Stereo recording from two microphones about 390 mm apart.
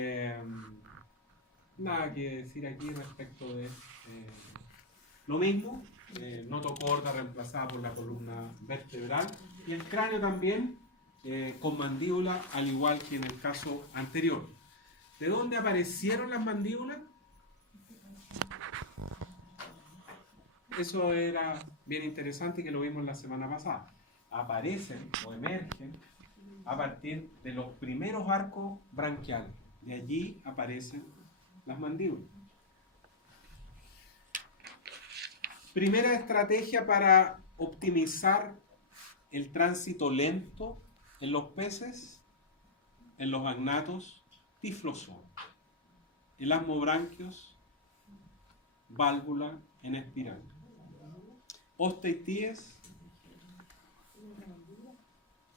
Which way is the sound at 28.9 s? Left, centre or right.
Centre.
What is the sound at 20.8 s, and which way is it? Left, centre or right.
Speech, left.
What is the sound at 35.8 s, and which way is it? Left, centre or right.
Speech, left.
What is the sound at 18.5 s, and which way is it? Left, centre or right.
Music, right.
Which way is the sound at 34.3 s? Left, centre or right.
Right.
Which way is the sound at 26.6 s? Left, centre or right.
Centre.